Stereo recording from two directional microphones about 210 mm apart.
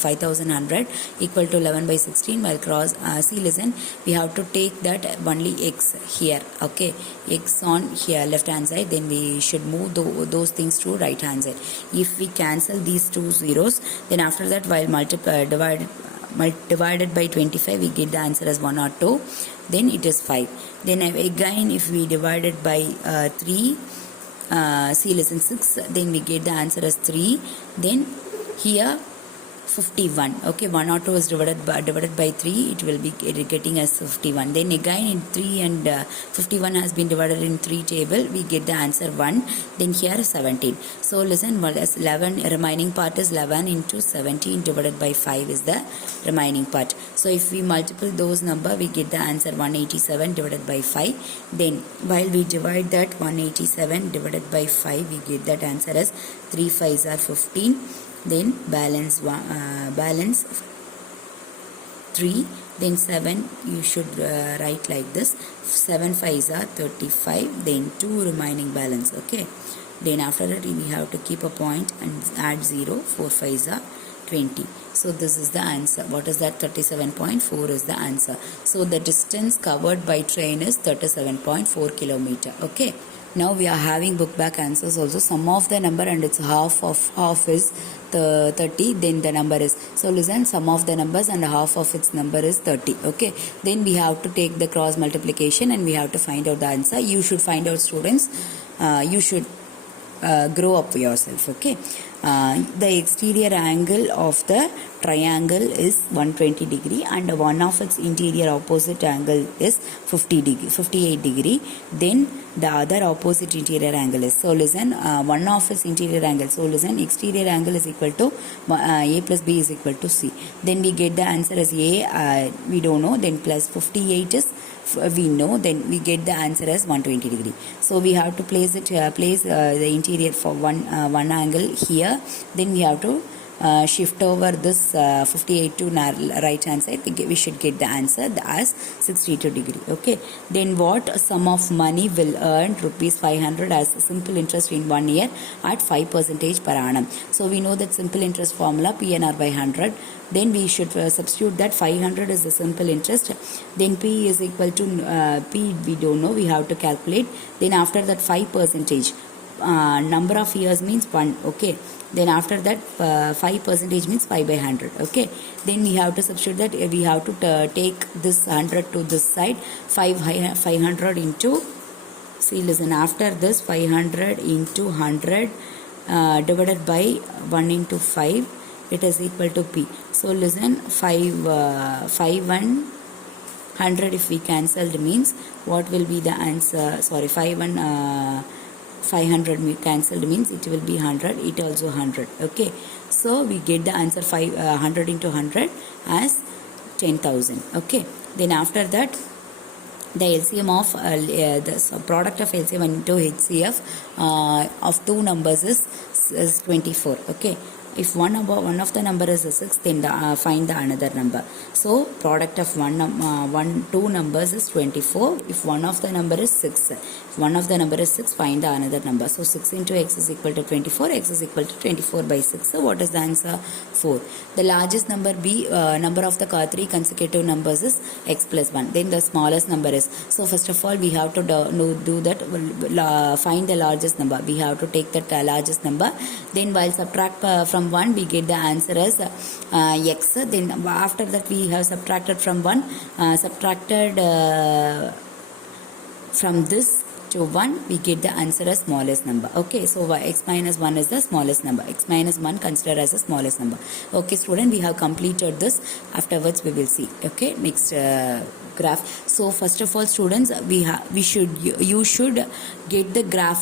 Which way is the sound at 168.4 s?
45° left (ahead or behind).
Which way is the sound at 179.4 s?
50° left (ahead or behind).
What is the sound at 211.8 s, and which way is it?
A woman's voice, 40° left (ahead or behind).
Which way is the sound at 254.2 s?
45° left (ahead or behind).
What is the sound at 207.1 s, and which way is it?
A woman's voice, 45° left (ahead or behind).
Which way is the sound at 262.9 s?
50° left (ahead or behind).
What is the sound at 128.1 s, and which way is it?
Speech, 45° left (ahead or behind).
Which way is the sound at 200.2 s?
45° left (ahead or behind).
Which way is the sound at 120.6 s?
45° left (ahead or behind).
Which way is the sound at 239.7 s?
45° left (ahead or behind).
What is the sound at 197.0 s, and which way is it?
A woman's voice, 50° left (ahead or behind).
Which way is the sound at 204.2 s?
45° left (ahead or behind).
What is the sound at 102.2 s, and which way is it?
A woman's voice, 40° left (ahead or behind).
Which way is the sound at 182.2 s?
50° left (ahead or behind).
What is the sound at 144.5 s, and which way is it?
Speech, 40° left (ahead or behind).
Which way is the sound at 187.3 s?
45° left (ahead or behind).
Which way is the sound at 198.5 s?
45° left (ahead or behind).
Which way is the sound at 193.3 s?
45° left (ahead or behind).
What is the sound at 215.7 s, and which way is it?
A woman's voice, 40° left (ahead or behind).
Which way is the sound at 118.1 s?
40° left (ahead or behind).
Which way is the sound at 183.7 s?
50° left (ahead or behind).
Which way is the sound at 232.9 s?
45° left (ahead or behind).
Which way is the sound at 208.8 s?
45° left (ahead or behind).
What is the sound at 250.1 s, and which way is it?
Speech, 45° left (ahead or behind).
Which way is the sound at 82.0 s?
45° left (ahead or behind).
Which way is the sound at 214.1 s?
45° left (ahead or behind).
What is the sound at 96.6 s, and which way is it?
A woman's voice, 40° left (ahead or behind).